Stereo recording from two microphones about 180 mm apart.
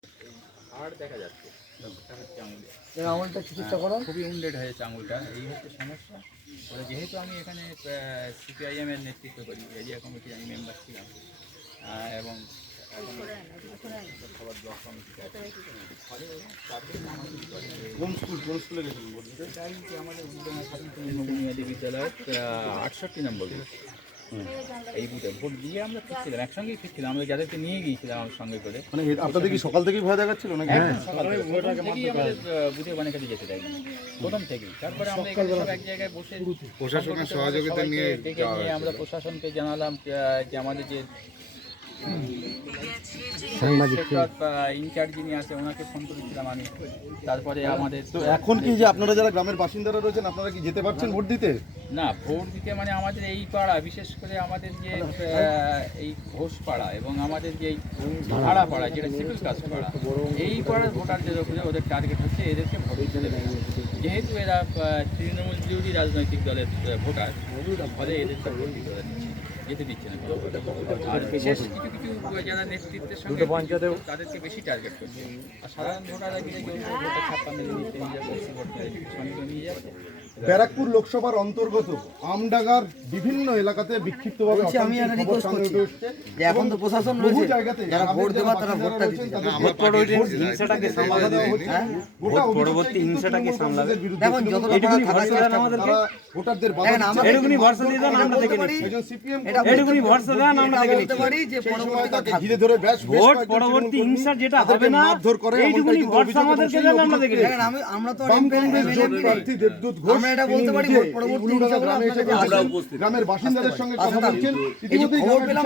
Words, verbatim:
আর দেখা যাচ্ছে আঙুলটা চিকিৎসা করা খুবই উন্ডেড হয়েছে আঙুলটা, এই হচ্ছে সমস্যা। ওরা যেহেতু আমি এখানে সিপিআইএমের নেতৃত্ব করি, এরিয়া কমিটির আমি মেম্বার ছিলাম এবং কোন স্কুল কোন স্কুলে গেছিলেন? আমাদের বুনিয়াদী বিদ্যালয়ের আটষট্টি নম্বর এই বুথে ভোট দিয়ে আমরা ফিরছিলাম, একসঙ্গেই ফিরছিলাম, আমরা যাদেরকে নিয়ে গিয়েছিলাম আমার সঙ্গে করে। মানে আপনাদের কি সকাল থেকেই ভয় দেখাচ্ছিল নাকি? সকাল থেকে আমাদের বুথে অনেক কাছে যেতে দেয়নি প্রথম থেকেই। তারপরে আমরা এখানে সব এক জায়গায় বসে প্রশাসনের সহযোগিতা নিয়ে ডেকে নিয়ে আমরা প্রশাসনকে জানালাম যে আমাদের যে ইনচার্জ যিনি আছে ওনাকে ফোন করেছিলাম আমি। তারপরে আমাদের তো এখন কি যে আপনারা যারা গ্রামের বাসিন্দারা রয়েছেন আপনারা কি যেতে পারছেন ভোট দিতে? না, ভোট দিতে মানে আমাদের এই পাড়া, বিশেষ করে আমাদের যে এই ঘোষ পাড়া এবং আমাদের যে ভাড়া পাড়া যেটা সিভিল কাস্ট পাড়া, এই পাড়ার ভোটারদের উপরে ওদের টার্গেট হচ্ছে এদেরকে ভোট দিতে দেবে না। যেহেতু এরা তৃণমূল বিরোধী রাজনৈতিক দলের ভোটার, ফলে এদেরকে ভোট দিতে দিচ্ছে যেতে দিচ্ছে না। আর বিশেষ কিছু কিছু যারা নেতৃত্বের সঙ্গে তাদেরকে বেশি টার্গেট করছে। আর সাধারণ ভোটাররা গেলে কেউ ভোটার ছাপ্পান্ন মিনিট সঙ্গে নিয়ে যাচ্ছে। ব্যারাকপুর লোকসভার অন্তর্গত আমডাঙ্গার বিভিন্ন এলাকাতে বিক্ষিপ্তভাবে আমি এখন তো প্রশাসন রয়েছে যারা ভোট দেওয়া তারা ভোটটা হিংসাটাকে সামলাবে, পরবর্তী হিংসাটাকে সামলাবে। দেখুন যতটুকুনি ভরসা দেন আমাদেরকে ভোটারদের এরকমই ভরসা দিয়ে দেন, আমরা দেখে নিচ্ছি। এরকমই ভরসা দেন, আমরা দেখে নিচ্ছি যে পরবর্তীতে ঘিরে ধরে ব্যাস ভোট পরবর্তী হিংসা যেটা হবে না এইটুকুনি ভরসা আমাদেরকে দেন, আমরা দেখে নিচ্ছি। দেখেন আমি আমরা তো প্রার্থী দেবদূত ঘোষ এটা বলতে পারি ভোট পরবর্তী হিংসাগুলো গ্রামের বাসিন্দাদের সঙ্গে কথা বলছেন। ইতিমধ্যে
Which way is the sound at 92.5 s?
60° left (ahead or behind).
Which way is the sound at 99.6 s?
60° left (ahead or behind).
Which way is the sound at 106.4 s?
55° left (ahead or behind).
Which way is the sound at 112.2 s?
Centre (ahead or behind).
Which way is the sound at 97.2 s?
55° left (ahead or behind).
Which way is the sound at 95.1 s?
60° left (ahead or behind).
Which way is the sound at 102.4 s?
55° right (ahead or behind).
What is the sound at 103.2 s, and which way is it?
A man's voice, 65° left (ahead or behind).